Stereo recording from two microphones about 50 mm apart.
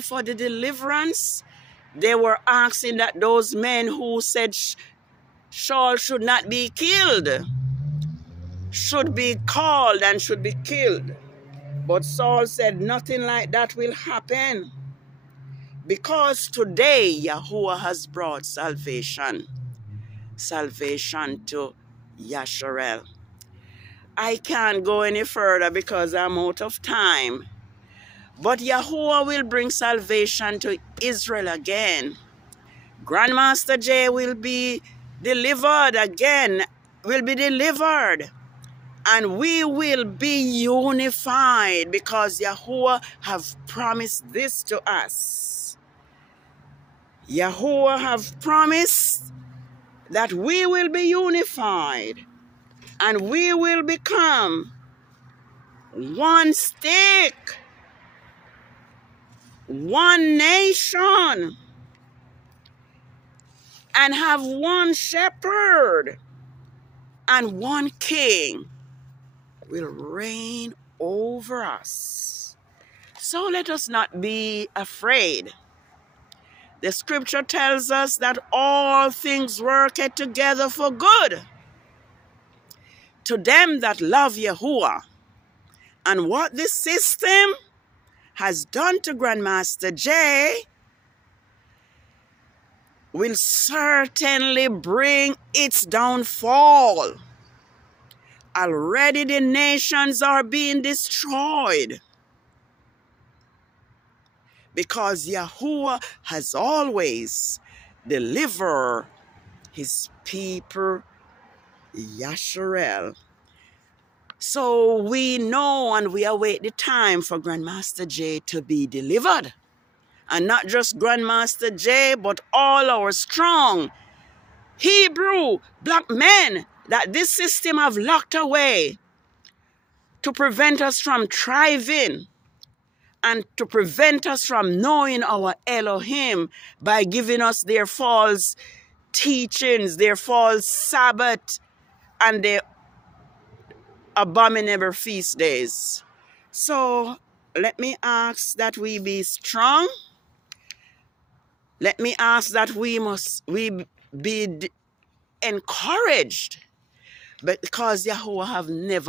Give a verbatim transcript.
for the deliverance. They were asking that those men who said Saul should not be killed should be called and should be killed. But Saul said nothing like that will happen, because today Yahuwah has brought salvation. Salvation to Yasharel. I can't go any further because I'm out of time. But Yahuwah will bring salvation to Israel again. Grandmaster Jay will be delivered again, will be delivered. And we will be unified because Yahuwah have promised this to us. Yahuwah have promised that we will be unified and we will become one stick, one nation, and have one shepherd and one king will reign over us. So let us not be afraid. The scripture tells us that all things work together for good to them that love Yahuwah. And what this system has done to Grandmaster Jay will certainly bring its downfall. Already the nations are being destroyed because Yahuwah has always delivered his people, Yasharel. So we know and we await the time for Grandmaster Jay to be delivered. And not just Grandmaster Jay, but all our strong Hebrew black men that this system have locked away to prevent us from thriving and to prevent us from knowing our Elohim by giving us their false teachings, their false Sabbath, and their abominable feast days. So let me ask that we be strong. Let me ask that we must we be encouraged, because Yahuwah have never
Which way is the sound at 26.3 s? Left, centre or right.
Right.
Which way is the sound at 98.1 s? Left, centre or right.
Centre.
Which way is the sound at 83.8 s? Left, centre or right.
Centre.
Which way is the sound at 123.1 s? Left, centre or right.
Centre.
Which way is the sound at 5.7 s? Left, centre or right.
Right.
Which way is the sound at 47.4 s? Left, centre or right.
Centre.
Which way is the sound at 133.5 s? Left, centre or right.
Centre.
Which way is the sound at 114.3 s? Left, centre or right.
Centre.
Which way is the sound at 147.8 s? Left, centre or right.
Right.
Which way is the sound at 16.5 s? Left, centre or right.
Right.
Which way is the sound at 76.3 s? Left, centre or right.
Centre.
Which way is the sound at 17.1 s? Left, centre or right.
Right.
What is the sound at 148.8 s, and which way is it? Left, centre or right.
Speech, right.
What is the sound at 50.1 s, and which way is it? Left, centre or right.
A woman's voice, centre.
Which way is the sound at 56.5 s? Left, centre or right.
Centre.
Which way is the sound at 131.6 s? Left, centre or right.
Centre.